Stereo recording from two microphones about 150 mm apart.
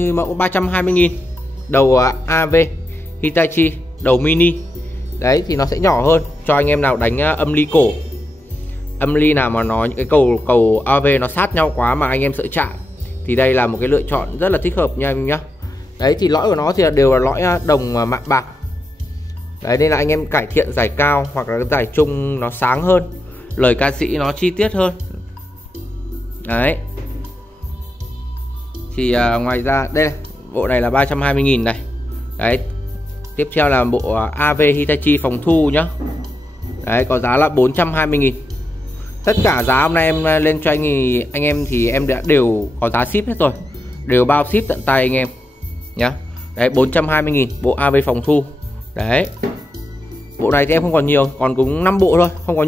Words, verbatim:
mẫu ba trăm hai mươi nghìn, đầu a vê Hitachi, đầu mini. Đấy thì nó sẽ nhỏ hơn cho anh em nào đánh âm ly cổ. Âm ly nào mà nó những cái cầu cầu a vê nó sát nhau quá mà anh em sợ chạm thì đây là một cái lựa chọn rất là thích hợp nha anh em nhá. Đấy thì lõi của nó thì đều là lõi đồng mạ bạc. Đấy nên là anh em cải thiện giải cao hoặc là giải trung nó sáng hơn, lời ca sĩ nó chi tiết hơn. Đấy. Thì uh, ngoài ra đây này, bộ này là ba trăm hai mươi nghìn này. Đấy. Tiếp theo là bộ uh, a vê Hitachi phòng thu nhá. Đấy có giá là bốn trăm hai mươi nghìn. Tất cả giá hôm nay em lên cho anh thì anh em thì em đã đều có giá ship hết rồi, đều bao ship tận tay anh em nhá. Đấy bốn trăm hai mươi nghìn bộ a vê phòng thu. Đấy. Bộ này thì em không còn nhiều, còn cũng năm bộ thôi, không có nhiều.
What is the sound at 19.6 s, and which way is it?
Speech, 20° left (ahead or behind).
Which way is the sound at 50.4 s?
15° left (ahead or behind).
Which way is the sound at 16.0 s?
25° left (ahead or behind).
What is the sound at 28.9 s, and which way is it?
Speech, 5° left (ahead or behind).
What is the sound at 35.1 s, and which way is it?
Speech, 10° left (ahead or behind).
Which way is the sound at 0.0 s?
15° left (ahead or behind).